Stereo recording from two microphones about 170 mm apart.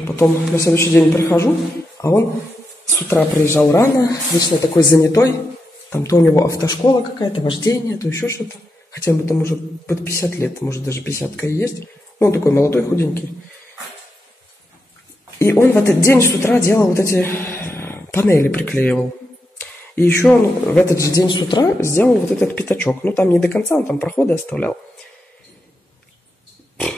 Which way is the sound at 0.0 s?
15° left (ahead or behind).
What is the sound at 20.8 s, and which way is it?
A woman's voice, 20° left (ahead or behind).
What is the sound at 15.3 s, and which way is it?
Speech, 15° left (ahead or behind).